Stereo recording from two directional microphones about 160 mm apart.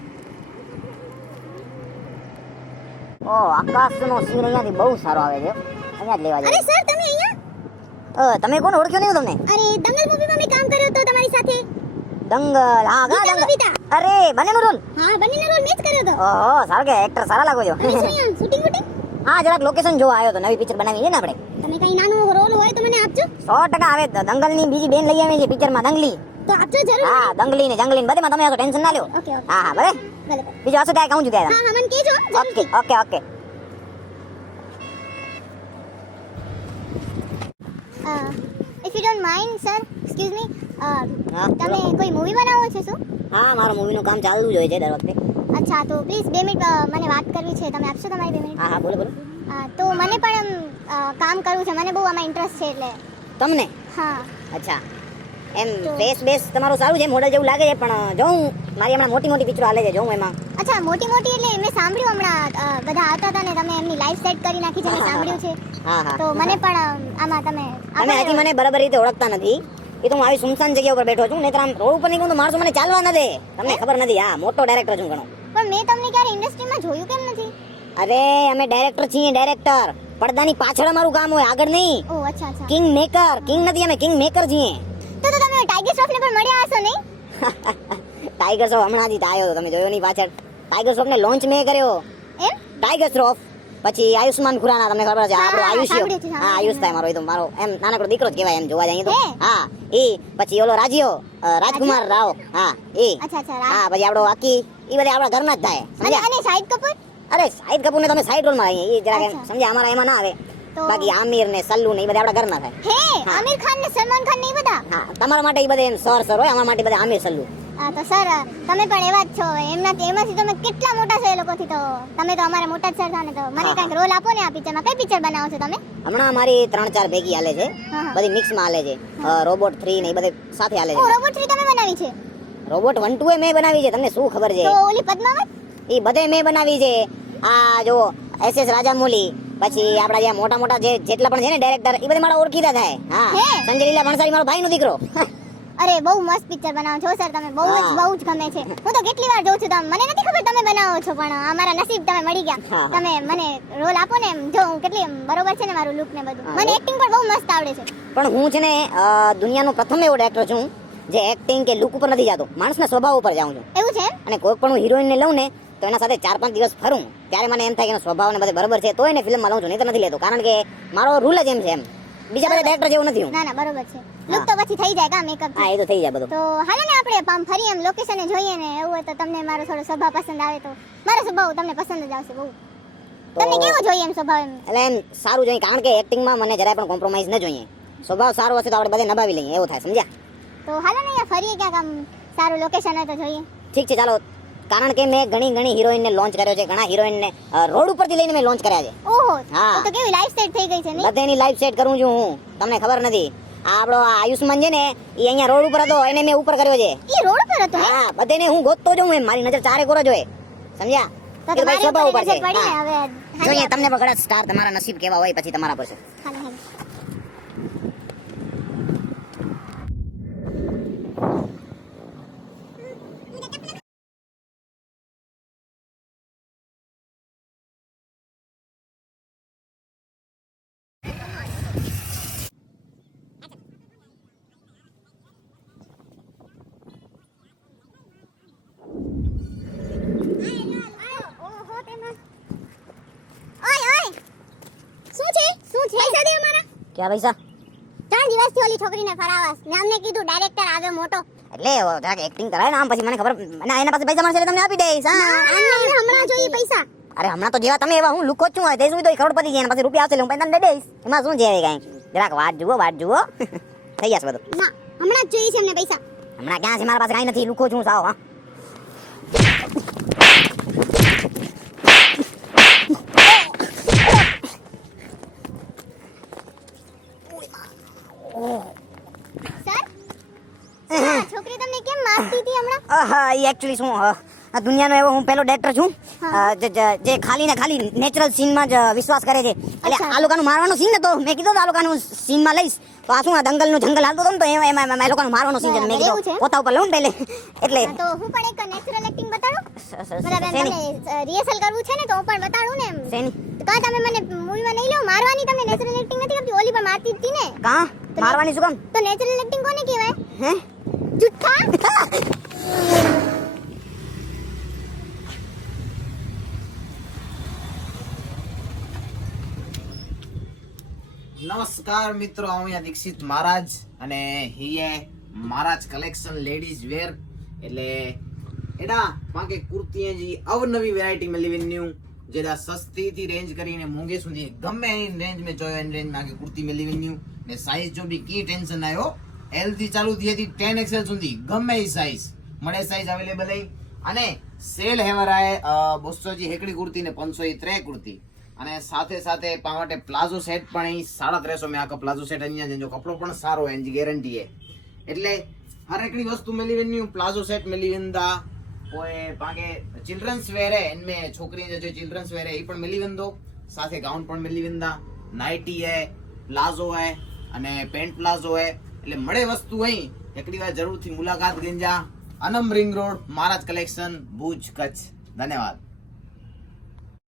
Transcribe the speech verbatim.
ઓ આકાશનો scene અહીંયાથી બહુ સારો આવે છે. અહીંયા જ લેવા જાય. અરે સર તમે અહીંયા? અ તમે કોણ ઓળખ્યો નહીં તમને? અરે દંગલ મૂવીમાં મેં કામ કર્યો તો તમારી સાથે. દંગલ હા ગા દંગલ. અરે બંનેનો રોલ? હા બંનેનો રોલ મેચ કર્યો તો. ઓહો સારું કે એક્ટર સારા લાગો છો. અરે શું શૂટિંગ વૂટિંગ? હા જરાક લોકેશન જોવા આવ્યો તો, નવી પિક્ચર બનાવી છે ને આપણે. તમે કઈ નાનો રોલ હોય તો મને આપજો. સો ટકા આવે. દંગલની બીજી બેન લઈ આવી છે પિક્ચરમાં દંગલી. તો આપજો જરૂર. હા દંગલી ને જંગલી ને બધેમાં તમે ટેન્શન ના લ્યો. Okay okay. હા હા ભલે ભલે. બીજો આસો ત્યાં કહું છું ત્યાં. હા હા મને કહેજો. Okay okay okay. Uh, if you don't mind sir, excuse me, uh, તમે કોઈ મૂવી બનાવો છો શું? હા મારું મૂવીનું કામ ચાલુ જ હોય છે દર વખતે. અચ્છા તો પ્લીઝ બે મિનિટ મને વાત કરવી છે, તમે આપશો તમારી બે મિનિટ? હા હા બોલો બોલો. તો મને પણ કામ કરવું છે, મને બહુ આમાં ઇન્ટરેસ્ટ છે એટલે. તમને? હા. અચ્છા એમ ફેસ બેસ તમારું સારું છે, મોડલ જેવું લાગે છે, પણ જો હું મારી હમણાં મોટી મોટી પિક્ચરો હાલે છે જો હું એમાં. અચ્છા મોટી મોટી એટલે મેં સાંભળ્યું હમણાં બધા આવતા હતા ને તમે એમની લાઈફ સેટ કરી નાખી છે, મેં સાંભળ્યું છે. હા હા. તો મને પણ આમાં તમે તમે હજી મને બરાબર રીતે ઓળખતા નથી. એ તો હું આવી સુનસાન જગ્યા ઉપર બેઠો છું, નહીતર આમ રોડ ઉપર નીકળું તો માણસો મને ચાલવા ન દે. તમને ખબર નથી? હા મોટો ડાયરેક્ટર છું ઘણો. પણ મેં તમને ક્યારે ઇન્ડસ્ટ્રીમાં જોયું કેમ નથી? અરે અમે ડાયરેક્ટર છીએ, ડાયરેક્ટર. પડદાની પાછળ અમારું કામ હોય, આગળ નહીં. ઓ અચ્છા અચ્છા. King maker. કિંગ નથી, અમે કિંગ મેકર છીએ. તો તો તમે ટાઈગર શ્રોફને પણ મળ્યા હશો નહીં? ટાઈગર શ્રોફ હમણાં જ આવ્યો તો, તમે જોયો નહીં પાછળ? ટાઈગર શ્રોફને લોન્ચ મેં કર્યો. એમ? ટાઈગર શ્રોફ પછી આયુષ્માન ખુરાના, તમને ખબર છે આપણો આયુષ્ય. હા આયુષ થાય મારો, એ તો મારો એમ નાનકડો દીકરો જ કહેવાય એમ જોવા જઈએ તો. હા એ પછી ઓલો રાજીઓ રાજકુમાર રાવ. હા એ. અચ્છા અચ્છા. હા પછી આપણો આકી એ બધા આપણા ઘરના જ થાય. સમજ્યા? અને શાહિદ કપૂર? અરે શાહિદ કપૂર ને તમે સાઈડ રોલ માં આવી, એ જરાક સમજ્યા અમારા એમાં ના આવે. બાકી આમિર ને સલ્લુ ને એ બધા આપણા ઘરના થાય. હે આમિર ખાન ને સલમાન ખાન ને એ બધા? હા તમારા માટે એ બધા એમ સર સર હોય, અમારા માટે બધા આમિર સલ્લુ. હા તો સર તમે પણ એવા જ છો. એમના એમાંથી તમે કેટલા મોટા છો એ લોકોથી, તો તમે તો અમારા મોટા જ સર છો ને. તો મને કંઈક રોલ આપો ને આ પિક્ચરમાં. કઈ પિક્ચર બનાવો છો તમે? હમણાં મારી ત્રણ ચાર ભેગી હાલે છે, બધી મિક્સ માં હાલે છે. રોબોટ થ્રી ને એ બધે સાથે હાલે છે. ઓ રોબોટ થ્રી તમે બનાવી છે? રોબોટ વન ટુ એ મેં બનાવી છે. તમને શું ખબર છે? તો ઓલી પદ્માવત એ બધે મેં બનાવી છે. આ જો એસ એસ રાજામૌલી પછી આપડા જે મોટા મોટા જે જેટલા પણ છે ને ડાયરેક્ટર એ બધા મારા ઓળખીતા થાય. હા સંજય લીલા ભણસારી મારો ભાઈનો દીકરો. અરે બહુ મસ્ત પિક્ચર બનાવો છો સર તમે, બહુ જ બહુ જ ગમે છે. હું તો કેટલી વાર જોઉં છું, તમે મને નથી ખબર તમે બનાવો છો, પણ અમારા નસીબ તમે મળી ગયા. તમે મને રોલ આપો ને, જો હું કેટલી બરોબર છે ને મારું લુક ને બધું. મને એક્ટિંગ પણ બહુ મસ્ત આવડે છે. પણ હું છે ને દુનિયાનો પ્રથમ એવો ડાયરેક્ટર છું જે એક્ટિંગ કે લુક ઉપર નથી જતો, માણસના સ્વભાવ ઉપર જાઉં છું. એવું છે? અને કોઈ પણ હું હિરોઈન ને લઉં ને તો એના સાથે ચાર પાંચ દિવસ ફરું ત્યારે મને એમ થાય કે એનો સ્વભાવ ને બધે બરોબર છે, તો એને ફિલ્મમાં લઉં છું, નહીં તો નથી લેતો. કારણ કે મારો રૂલ જ એમ છે, એમ બીજા બધા ડાયરેક્ટર જેવું નથી હું. ના ના બરોબર છે. લુક તો પછી થઈ જાય કા મેકઅપ? હા એ તો થઈ જાય બધું. તો હાલે ને આપણે પામ ફરી એમ લોકેશને જોઈએ ને, એવું હોય તો તમને મારો થોડો સ્વભાવ પસંદ આવે તો મારો સ્વભાવ તમને પસંદ જ આવશે બહુ. તમને કેવો જોઈએ એમ સ્વભાવ? એમ એટલે એમ સારું જોઈએ, કારણ કે એક્ટિંગમાં મને જરાય પણ કોમ્પ્રોમાઇઝ ન જોઈએ. સ્વભાવ સારો હશે તો આપણે બધે નભાવી લઈએ, એવું થાય. સમજ્યા? તો હાલો ને યાર ફરીએ ક્યાંક આમ સારું લોકેશન હોય તો જોઈએ. ઠીક છે ચાલો, કારણ કે મેં ઘણી ઘણી હિરોઈનને લોન્ચ કર્યો છે, ઘણા હિરોઈનને રોડ ઉપરથી લઈને મેં લોન્ચ કર્યા છે. ઓહો, હા તો કેવી લાઈફ સેટ થઈ ગઈ છે ને? બધેની લાઈફ સેટ કરું છું હું, તમને ખબર નથી. આ આપણો આયુષ્માન છે ને, એ અહીંયા રોડ ઉપર હતો, એને મેં ઉપર કર્યો છે. એ રોડ ઉપર હતો? હા, બધેને હું ગોતતો જોઉં, એમ મારી નજર ચારે કોર જોઈએ, સમજ્યા? તો ભાઈ સ્વભાવ ઉપર છે. હવે જોઈએ તમને પણ ઘણા સ્ટાર તમારા નસીબ કેવા હોય પછી તમારા પર છે. क्या પૈસા? ત્રણ દિવસથી ઓલી છોકરીને ફરાવાસ ને અમને કીધું ડાયરેક્ટર આવે મોટો, એટલે જરાક એક્ટિંગ કરાય ને આમ, પછી મને ખબર ના એના પાસે પૈસા મળશે એટલે તમને આપી દઈશ. હા અમને હમણાં જોઈએ પૈસા. અરે હમણાં તો જેવા તમે એવા હું લુકો છું, તે સુધી તો કરોડપતિ છે, એના પાસે રૂપિયા આવશે એટલે હું પૈસા તમને દઈ દઈશ. એમાં શું છે કાઈ, જરાક વાત જુઓ, વાત જુઓ થઈ જશે બધું. ના હમણાં જ જોઈએ છે અમને પૈસા. હમણાં ક્યાં છે, મારા પાસે કાઈ નથી, લુકો છું સાવ. હા છોકરી તમને કેમ મારતી હતી હમણાં? હા ઈ એક્ચ્યુઅલી શું, આ દુનિયાનો એવો હું પહેલો ડાયરેક્ટર છું જે ખાલી ને ખાલી નેચરલ સીનમાં જ વિશ્વાસ કરે છે. એટલે આ લોકોનું મારવાનો સીન હતો, મેં કીધું આ લોકોનું સીનમાં લઈશ તો આ શું આ દંગલનું જંગલ હાલતો હતો ને, તો એમાં એમાં એ લોકોનું મારવાનો સીન છે. મેં કીધું પોતા ઉપર લઉં ને પહેલે, એટલે તો હું પણ એક નેચરલ એક્ટિંગ બતાડું, મતલબ મને રિહર્સલ કરવું છે ને તો હું પણ બતાડું ને એમ. શેની? તો તમે મને મૂવીમાં નહીં લો, મારવાની તમને નેચરલ એક્ટિંગ નથી કરતી, ઓલી પણ મારતી હતી ને. કા મારવાની શું કામ? તો નેચરલ એક્ટિંગ કોને કહેવાય? હે જુઠ્ઠા. નમસ્કાર મિત્રો, હું અહીંયા દીક્ષિત મહારાજ અને હિયે મહારાજ કલેક્શન લેડીઝ વેર. એટલે એડા પાકે કુર્તી જી અવનવી વેરાયટી મળી વેન્યુ, જેડા સસ્તી થી રેન્જ કરીને મોંઘે સુધી ગમે એની રેન્જ में જોયો એની રેન્જ માં કુર્તી મળી વેન્યુ ને સાઈઝ જો બી કી ટેન્શન આયો, એલ થી ચાલુ થી હતી ટેન એક્સએલ સુધી ગમે એ સાઈઝ મળે, સાઈઝ અવેલેબલ હે. અને સેલ હેવરાય બસો જી હેકડી કુર્તી ને પાંચસો ઈ ત્રે કુર્તી, અને સાથે સાથે પા માટે પ્લાઝો સેટ પણ અહીં સાડા ત્રેસો में આખો પ્લાઝો સેટ અહીંયા જો કપડો પણ સારો હે, એની ગેરંટી હે. એટલે હર એકડી વસ્તુ મળી વેન્યુ, પ્લાઝો સેટ મળી વેંદા, કોઈ પાકે ચિલ્ડ્રન્સ વેર હે, इनमें छोकरी जो चिल्ड्रंस वेर है ये પણ મળી વેંદો, સાથે ગાઉન પણ મળી વેંદા, નાઇટી હે, પ્લાઝો હે અને પેન્ટ પ્લાઝો હે. એટલે મળે વસ્તુ અહીં એકડી વાર જરૂરથી મુલાકાત ગંજા, અનમ રિંગ રોડ, મહારાજ કલેક્શન, ભુજ, કચ્છ. ધન્યવાદ.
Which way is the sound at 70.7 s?
40° left (ahead or behind).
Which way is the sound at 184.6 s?
35° left (ahead or behind).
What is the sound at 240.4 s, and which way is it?
Children playing, 35° right (ahead or behind).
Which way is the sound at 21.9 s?
40° right (ahead or behind).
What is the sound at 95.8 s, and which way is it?
A child's voice, 10° right (ahead or behind).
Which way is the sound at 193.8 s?
35° left (ahead or behind).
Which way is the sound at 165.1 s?
35° left (ahead or behind).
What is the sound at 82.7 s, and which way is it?
Speech, 35° left (ahead or behind).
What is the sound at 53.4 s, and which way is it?
Speech, 40° left (ahead or behind).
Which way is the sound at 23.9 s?
15° right (ahead or behind).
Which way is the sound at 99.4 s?
35° left (ahead or behind).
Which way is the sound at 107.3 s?
30° left (ahead or behind).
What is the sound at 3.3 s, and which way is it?
Speech, 10° left (ahead or behind).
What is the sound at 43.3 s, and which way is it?
Speech, 40° left (ahead or behind).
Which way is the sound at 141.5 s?
40° left (ahead or behind).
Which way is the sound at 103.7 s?
40° left (ahead or behind).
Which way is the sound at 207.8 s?
40° left (ahead or behind).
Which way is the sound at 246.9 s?
25° right (ahead or behind).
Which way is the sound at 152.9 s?
10° right (ahead or behind).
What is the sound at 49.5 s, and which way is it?
A child's voice, 10° right (ahead or behind).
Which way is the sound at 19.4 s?
15° right (ahead or behind).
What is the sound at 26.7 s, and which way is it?
Speech, 40° right (ahead or behind).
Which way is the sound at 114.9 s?
35° left (ahead or behind).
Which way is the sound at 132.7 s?
35° left (ahead or behind).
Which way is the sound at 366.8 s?
35° left (ahead or behind).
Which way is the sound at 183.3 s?
10° right (ahead or behind).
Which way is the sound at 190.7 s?
10° right (ahead or behind).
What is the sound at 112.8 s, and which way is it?
A child's voice, 10° right (ahead or behind).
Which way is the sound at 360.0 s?
40° left (ahead or behind).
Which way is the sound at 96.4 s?
35° left (ahead or behind).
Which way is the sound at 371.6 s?
35° left (ahead or behind).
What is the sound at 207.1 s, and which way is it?
A child's voice, 10° right (ahead or behind).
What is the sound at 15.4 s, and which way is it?
Speech, 90° right.